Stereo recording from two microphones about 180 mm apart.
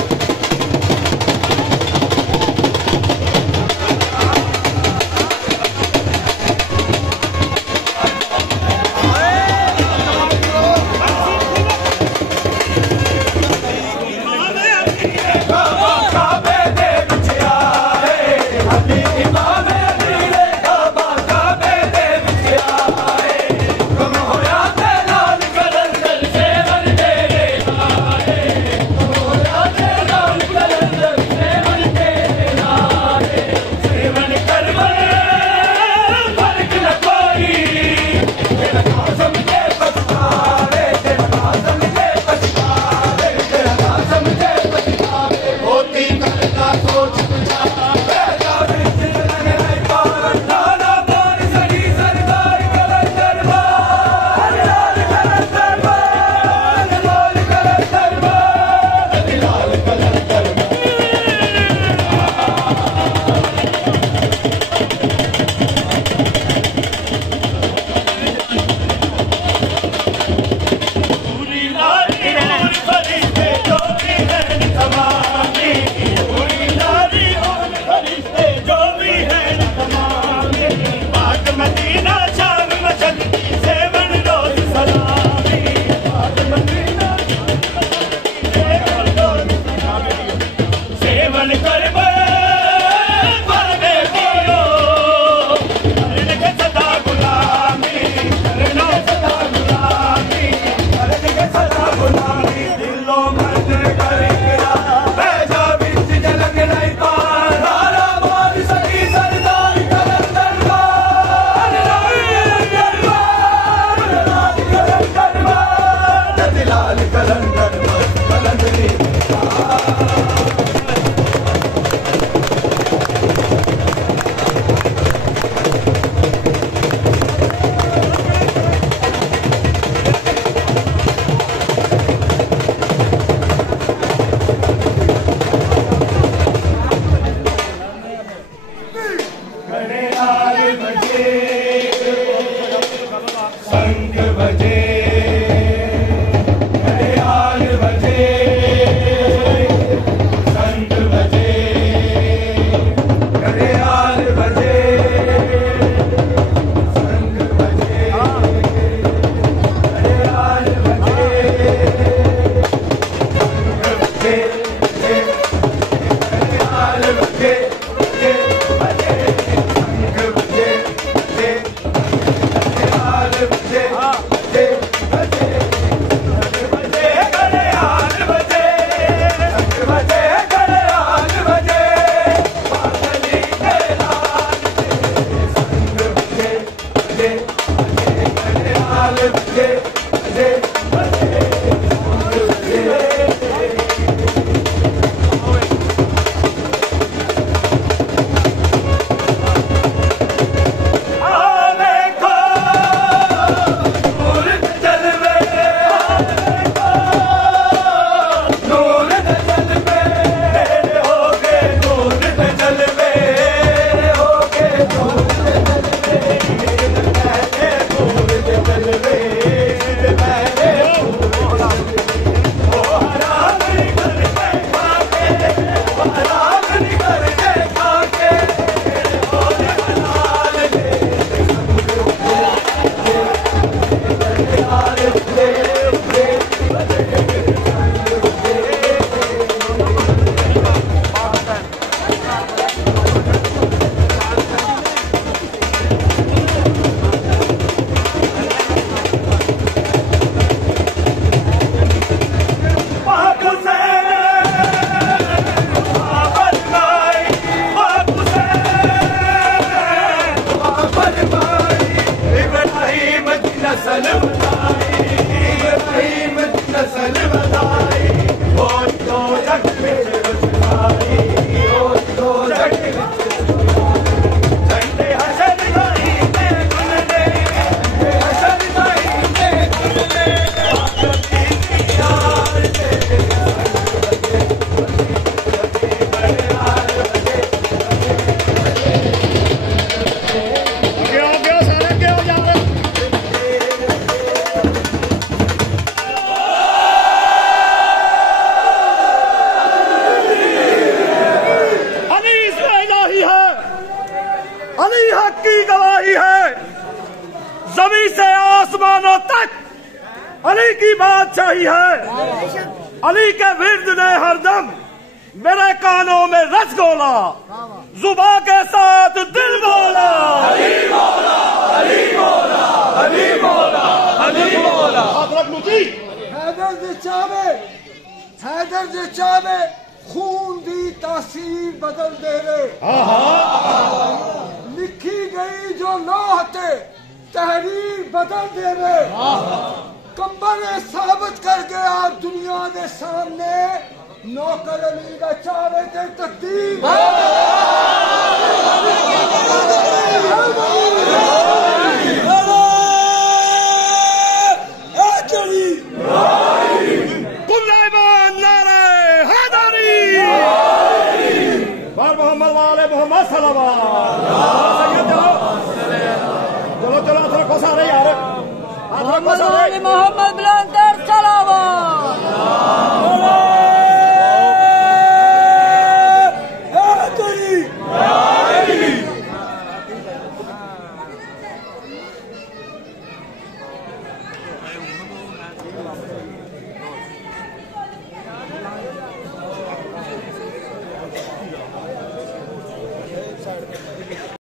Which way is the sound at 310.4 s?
10° left (ahead or behind).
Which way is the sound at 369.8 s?
5° right (ahead or behind).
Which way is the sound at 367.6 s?
50° left (ahead or behind).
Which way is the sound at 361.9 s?
65° left (ahead or behind).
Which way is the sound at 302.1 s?
40° left (ahead or behind).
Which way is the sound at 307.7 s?
10° left (ahead or behind).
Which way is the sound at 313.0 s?
10° left (ahead or behind).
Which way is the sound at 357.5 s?
65° left (ahead or behind).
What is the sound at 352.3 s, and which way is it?
Singing, 50° right (ahead or behind).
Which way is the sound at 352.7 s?
55° right (ahead or behind).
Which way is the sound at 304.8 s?
20° left (ahead or behind).